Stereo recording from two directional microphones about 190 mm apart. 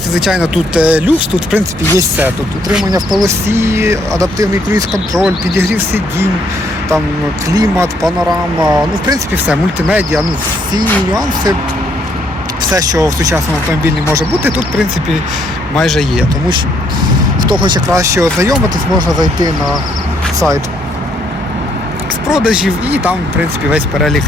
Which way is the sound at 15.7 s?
Centre (ahead or behind).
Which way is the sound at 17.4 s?
25° right (ahead or behind).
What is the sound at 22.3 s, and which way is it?
Speech, 5° right (ahead or behind).